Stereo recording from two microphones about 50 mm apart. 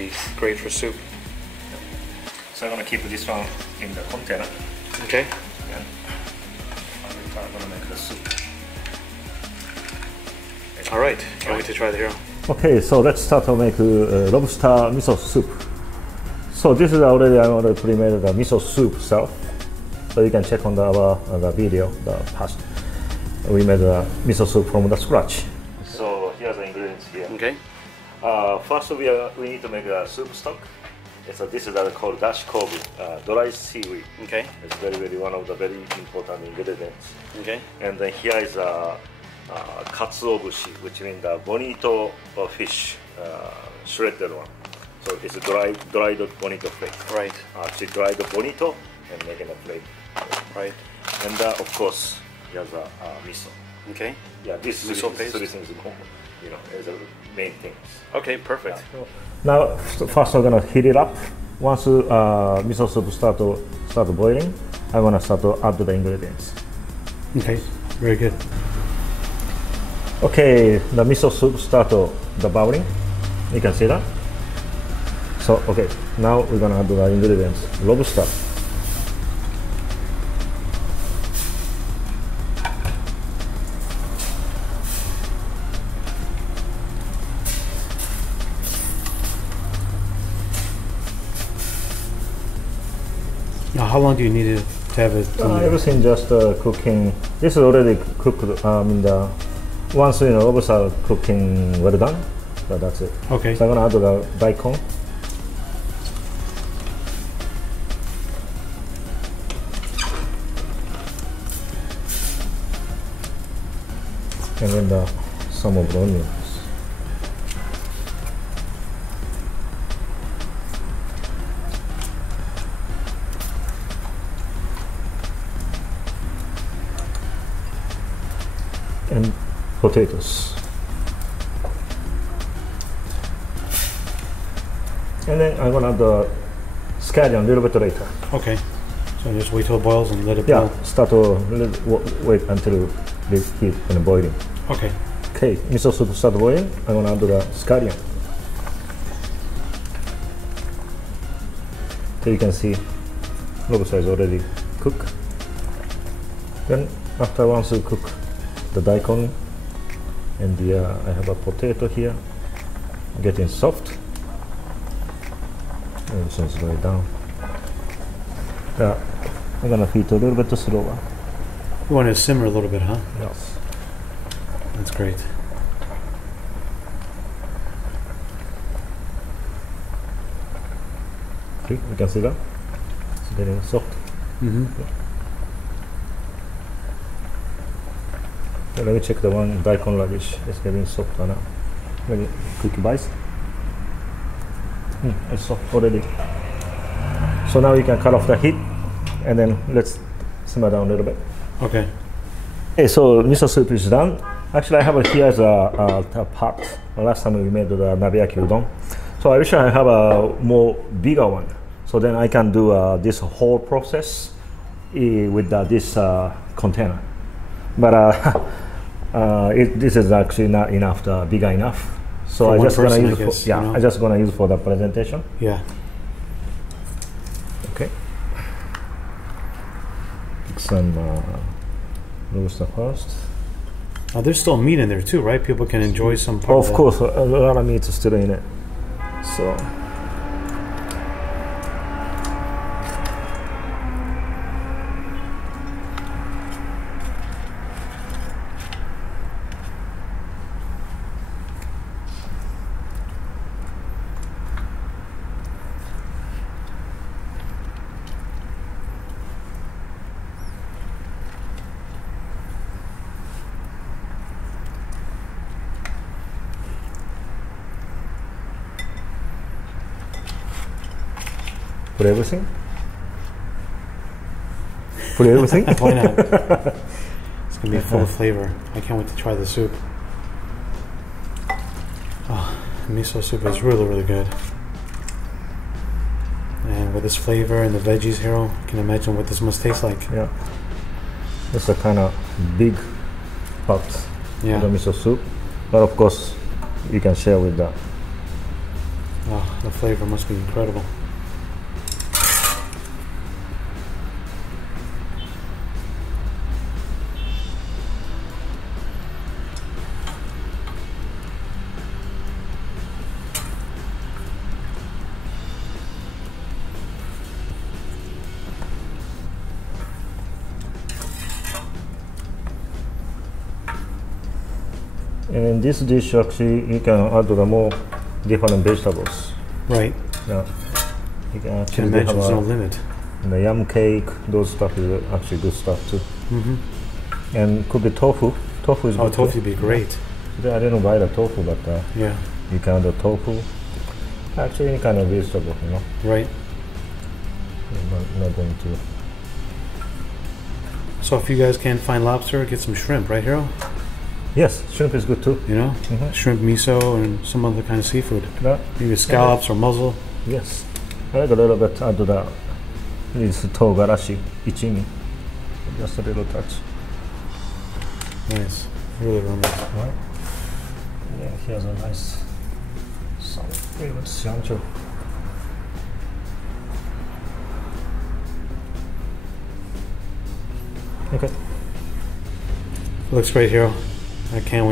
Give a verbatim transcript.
It's great for soup. So I'm gonna keep this one in the container. Okay. And I'm gonna make the soup. All right, can't wait to try the hero. Okay, so let's start to make uh, lobster miso soup. So this is already I already pre-made the miso soup itself. So you can check on the our uh, the video, the past. We made the miso soup from the scratch. So here's the ingredients here. Okay. Uh, first we are, we need to make a soup stock. So this is called dashi kobu, uh, dry seaweed. Okay. It's very very one of the very important ingredients. Okay. And then here is a uh, uh, katsuobushi, which means the bonito fish, uh, shredded one. So it's a dried dried bonito flake. Right. Uh, so dried bonito and making a flake. Right. And uh, of course, there's a uh, miso. Okay. Yeah, this miso paste. Three things, you know, is the main things. Okay, perfect. Yeah. Now, first I'm gonna heat it up. Once uh, miso soup start to start boiling, I'm gonna start to add the ingredients. Okay, very good. Okay, the miso soup start to the boiling. You can see that. So, okay, now we're gonna add the ingredients. Lobster. Now, how long do you need it to have it? Uh, everything just uh, cooking. This is already cooked. Um, in the once you know lobster cooking well done. So that's it. Okay. So I'm gonna add the daikon. And then the, some of the onions. And potatoes. And then I'm gonna add the scallion a little bit later. Okay. So just wait till it boils and let it boil? Yeah, start to wait until the heat and boiling. Okay. Okay, miso soup start boiling. I'm gonna add the scallion. So you can see lobster is already cooked. Then after once you cook the daikon and the uh, I have a potato here getting soft. Everything's going down. Yeah, I'm gonna heat a little bit slower. You want to simmer a little bit, huh? Yes. That's great. See, you can see that? It's getting soft. Mm-hmm. Yeah. So let me check the one daikon radish. It's getting soft now. Maybe quick bites. Mm, it's soft already. So now you can cut off the heat and then let's simmer down a little bit. Okay. Okay, so miso soup is done. Actually, I have a, here as a, a, a pot. Last time we made the nabiyaki udon. So I wish I have a more bigger one. So then I can do uh, this whole process uh, with uh, this uh, container. But uh, uh, it, this is actually not enough, uh, big enough. So I just gonna use guess, for, yeah, you know? I just gonna use for the presentation. Yeah. Okay. Some uh, roaster first. Uh, there's still meat in there too, right? People can enjoy some part. Oh, of, of course, a lot of meat is still in it. So. Put everything? Put everything? Why not? It's going to be full of flavor. I can't wait to try the soup. Oh, miso soup is really, really good. And with this flavor and the veggies here, I can imagine what this must taste like. Yeah. It's a kind of big pot yeah. of the miso soup. But of course, you can share with that. Oh, the flavor must be incredible. And in this dish, actually, you can add the more different vegetables. Right. Yeah. You can actually can imagine there's no limit. The yam cake, those stuff is actually good stuff too. Mm-hmm. And could be tofu. Tofu is oh, good. Oh, tofu would be great. I didn't buy the tofu, but uh, yeah, you can add the tofu. Actually, any kind of vegetable, you know. Right. I'm not, not going to. So if you guys can't find lobster, get some shrimp, right, Hiro? Yes, shrimp is good too. You know, mm-hmm. shrimp miso and some other kind of seafood. Yeah. Maybe scallops yeah. or mussel. Yes, I like a little bit add to that. This togarashi, ichimi, just a little touch. Nice, really, really nice. Right. Yeah, here's a nice, some favorite cilantro. Okay. Looks great, Hiro. I can't wait.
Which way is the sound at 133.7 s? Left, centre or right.
Centre.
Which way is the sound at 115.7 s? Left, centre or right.
Centre.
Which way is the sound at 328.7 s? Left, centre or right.
Centre.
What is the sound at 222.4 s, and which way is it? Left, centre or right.
Speech, centre.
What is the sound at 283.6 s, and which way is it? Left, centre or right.
Speech, left.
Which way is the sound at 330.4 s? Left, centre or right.
Right.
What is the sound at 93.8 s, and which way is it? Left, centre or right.
Speech, left.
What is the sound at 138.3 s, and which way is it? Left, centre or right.
Speech, left.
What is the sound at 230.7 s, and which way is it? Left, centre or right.
Speech, centre.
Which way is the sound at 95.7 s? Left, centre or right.
Centre.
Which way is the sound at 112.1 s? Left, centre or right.
Centre.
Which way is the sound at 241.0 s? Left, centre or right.
Centre.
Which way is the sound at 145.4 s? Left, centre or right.
Centre.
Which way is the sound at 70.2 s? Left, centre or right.
Centre.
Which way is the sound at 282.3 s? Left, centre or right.
Left.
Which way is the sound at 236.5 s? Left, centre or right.
Centre.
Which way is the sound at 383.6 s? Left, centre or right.
Centre.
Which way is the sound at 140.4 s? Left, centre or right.
Centre.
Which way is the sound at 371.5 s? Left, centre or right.
Centre.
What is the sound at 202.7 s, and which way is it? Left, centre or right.
Speech, centre.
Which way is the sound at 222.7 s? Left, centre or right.
Left.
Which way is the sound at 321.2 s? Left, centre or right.
Centre.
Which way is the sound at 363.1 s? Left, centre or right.
Centre.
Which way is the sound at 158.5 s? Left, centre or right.
Centre.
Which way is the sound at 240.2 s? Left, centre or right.
Centre.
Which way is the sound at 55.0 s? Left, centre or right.
Right.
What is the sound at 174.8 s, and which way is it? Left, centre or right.
Speech, left.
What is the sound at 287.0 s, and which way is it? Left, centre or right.
Speech, left.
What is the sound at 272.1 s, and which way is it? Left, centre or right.
Speech, centre.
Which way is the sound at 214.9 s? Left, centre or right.
Centre.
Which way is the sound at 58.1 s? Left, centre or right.
Centre.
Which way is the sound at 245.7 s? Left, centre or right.
Centre.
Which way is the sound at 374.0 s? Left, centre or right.
Centre.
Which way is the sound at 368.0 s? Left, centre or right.
Centre.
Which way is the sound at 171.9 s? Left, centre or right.
Left.